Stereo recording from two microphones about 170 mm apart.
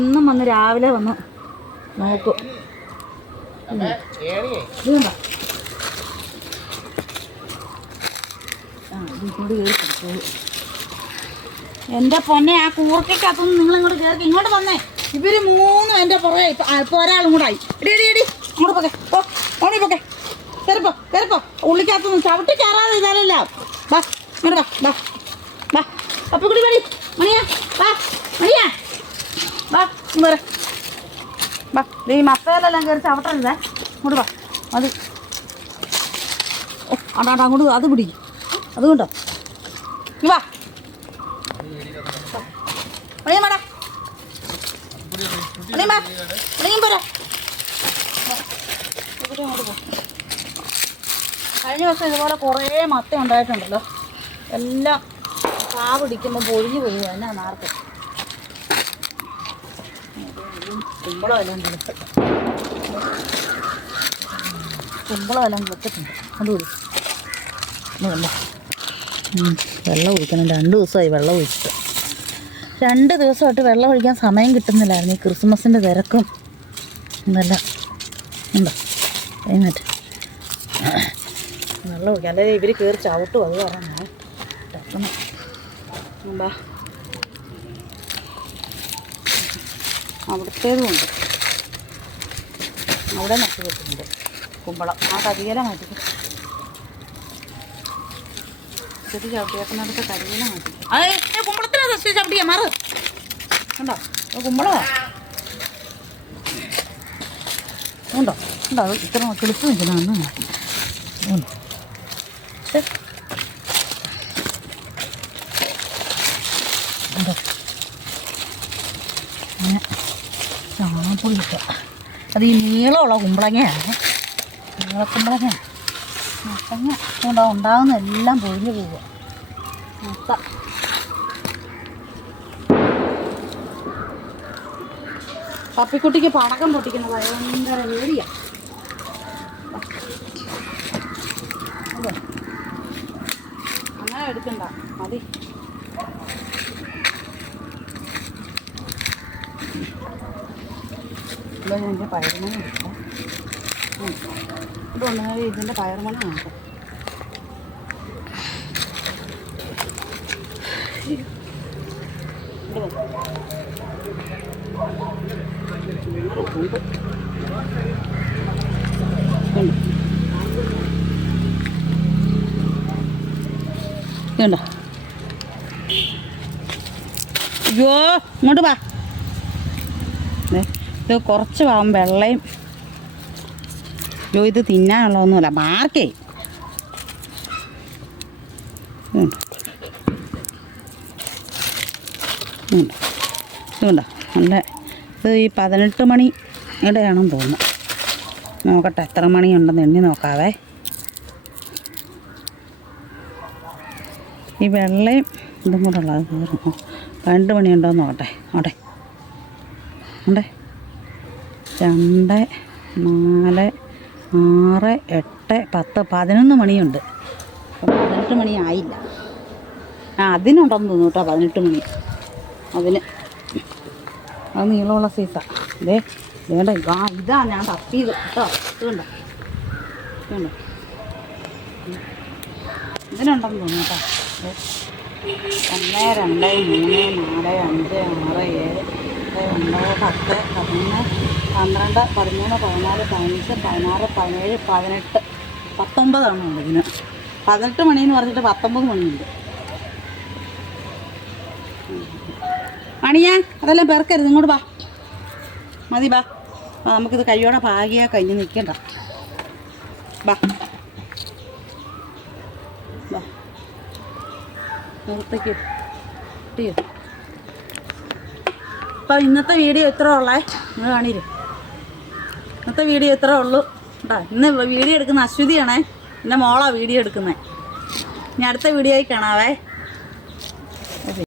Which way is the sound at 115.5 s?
65° left (ahead or behind).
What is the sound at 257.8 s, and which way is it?
Speech, 55° right (ahead or behind).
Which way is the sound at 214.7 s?
65° right (ahead or behind).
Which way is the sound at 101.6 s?
5° right (ahead or behind).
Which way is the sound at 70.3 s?
90° right.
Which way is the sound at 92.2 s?
85° left.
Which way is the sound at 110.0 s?
70° left (ahead or behind).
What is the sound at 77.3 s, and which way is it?
Speech, 80° right.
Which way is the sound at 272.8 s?
15° right (ahead or behind).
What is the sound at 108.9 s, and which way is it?
Speech, 55° left (ahead or behind).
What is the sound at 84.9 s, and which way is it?
Speech, 90° right.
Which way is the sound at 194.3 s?
70° right (ahead or behind).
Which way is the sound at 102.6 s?
90° left.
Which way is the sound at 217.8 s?
35° right (ahead or behind).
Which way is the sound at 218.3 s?
20° right (ahead or behind).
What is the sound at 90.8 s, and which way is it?
Crumpling, 70° left (ahead or behind).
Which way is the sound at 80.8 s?
90° right.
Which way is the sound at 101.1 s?
90° left.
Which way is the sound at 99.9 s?
65° left (ahead or behind).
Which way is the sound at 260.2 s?
30° right (ahead or behind).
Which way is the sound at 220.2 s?
15° right (ahead or behind).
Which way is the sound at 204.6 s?
60° right (ahead or behind).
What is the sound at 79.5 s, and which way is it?
Speech, 90° right.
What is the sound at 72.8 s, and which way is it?
Speech, 90° right.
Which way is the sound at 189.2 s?
15° right (ahead or behind).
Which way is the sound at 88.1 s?
70° left (ahead or behind).